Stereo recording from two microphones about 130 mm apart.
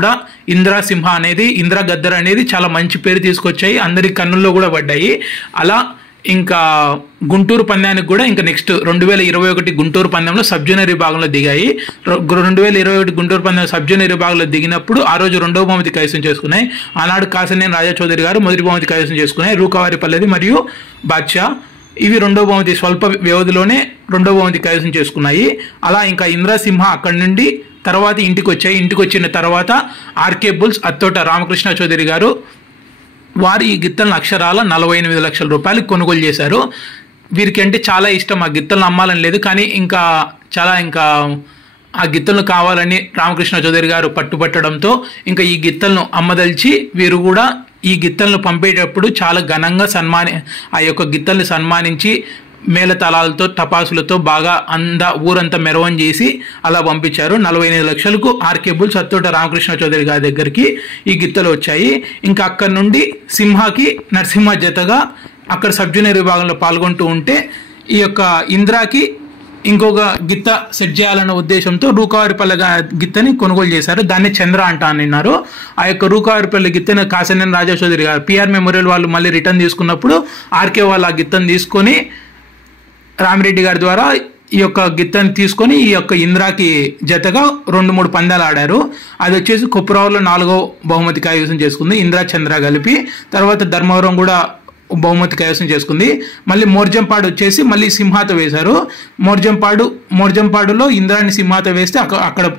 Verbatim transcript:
కూడా ఇందిరా సింహ అనేది, ఇందిరా గద్దర్ అనేది చాలా మంచి పేరు తీసుకొచ్చాయి, అందరి కన్నుల్లో కూడా పడ్డాయి. అలా ఇంకా గుంటూరు పందానికి కూడా ఇంకా నెక్స్ట్ రెండు వేల ఇరవై ఒకటి గుంటూరు పందెంలో సబ్ జూనియర్ విభాగంలో దిగాయి. రెండు వేల ఇరవై ఒకటి గుంటూరు పందెం సబ్ జూనియర్ విభాగంలో దిగినప్పుడు ఆ రోజు రెండవ బహుమతి కైవసం చేసుకున్నాయి. ఆనాడు కాసినేని రాజా చౌదరి గారు మొదటి బహుమతి కైవసం చేసుకున్నాయి. రూకవారిపల్లెది మరియు బాద్షా ఇవి రెండవ బహుమతి స్వల్ప వ్యవధిలోనే రెండవ బహుమతి కైవసం చేసుకున్నాయి. అలా ఇంకా ఇందిరా సింహ అక్కడి నుండి తర్వాత ఇంటికి వచ్చాయి. ఇంటికి వచ్చిన తర్వాత ఆర్కే బుల్స్ అత్తోట రామకృష్ణ చౌదరి గారు వారి ఈ గిత్తలను అక్షరాల నలభై ఎనిమిది లక్షల రూపాయలు కొనుగోలు చేశారు. వీరికి అంటే చాలా ఇష్టం, ఆ గిత్తలను అమ్మాలని లేదు, కానీ ఇంకా చాలా ఇంకా ఆ గిత్తలను కావాలని రామకృష్ణ చౌదరి గారు పట్టుబట్టడంతో ఇంకా ఈ గిత్తలను అమ్మదలిచి వీరు కూడా ఈ గిత్తలను పంపేటప్పుడు చాలా ఘనంగా సన్మాని ఆ యొక్క గిత్తల్ని సన్మానించి మేళతాళాలతో టపాసులతో బాగా అంద ఊరంతా మెరవం చేసి అలా పంపించారు. నలభై ఎనిమిది లక్షలకు ఆర్కే బుల్స్ అత్తోట రామకృష్ణ చౌదరి గారి దగ్గరికి ఈ గిత్తలు వచ్చాయి. ఇంకా అక్కడి నుండి సింహాకి నరసింహ జతగా అక్కడ సబ్ జూనియర్ విభాగంలో పాల్గొంటూ ఉంటే ఈ యొక్క ఇందిరాకి ఇంకొక గిత్త సెట్ చేయాలన్న ఉద్దేశంతో రూకవారిపల్లె గిత్తని కొనుగోలు చేశారు. దాన్ని చంద్ర అంటా అన్నారు. ఆ యొక్క రూకవారిపల్లె గిత్తని కాసినేని రాజా చౌదరి గారు పిఆర్ మెమోరియల్ వాళ్ళు మళ్ళీ రిటర్న్ తీసుకున్నప్పుడు ఆర్కే వాళ్ళు ఆ గిత్తని తీసుకొని రామిరెడ్డి గారి ద్వారా ఈ యొక్క గిత్తని తీసుకొని ఈ యొక్క ఇందిరాకి జతగా రెండు మూడు పందాలు ఆడారు. అది వచ్చేసి కుప్రావులో నాలుగో బహుమతి కైవసం చేసుకుంది ఇందిరా చంద్ర కలిపి. తర్వాత ధర్మవరం కూడా బహుమతి కైవసం చేసుకుంది. మళ్ళీ మోర్జంపాడు వచ్చేసి మళ్ళీ సింహాతో వేశారు. మోర్జంపాడు మోర్జంపాడులో ఇందిరాని సింహాతో వేస్తే అక్కడ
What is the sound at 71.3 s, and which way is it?
Speech, 25° left (ahead or behind).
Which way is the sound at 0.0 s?
15° left (ahead or behind).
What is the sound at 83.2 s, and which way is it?
A man's voice, 15° left (ahead or behind).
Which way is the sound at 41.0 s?
5° left (ahead or behind).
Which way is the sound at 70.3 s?
35° left (ahead or behind).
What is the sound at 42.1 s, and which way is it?
A man's voice, 5° left (ahead or behind).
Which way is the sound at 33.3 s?
20° left (ahead or behind).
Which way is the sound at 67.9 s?
30° left (ahead or behind).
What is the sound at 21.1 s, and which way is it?
A man's voice, 20° left (ahead or behind).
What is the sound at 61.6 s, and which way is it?
Speech, 25° left (ahead or behind).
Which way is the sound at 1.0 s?
15° left (ahead or behind).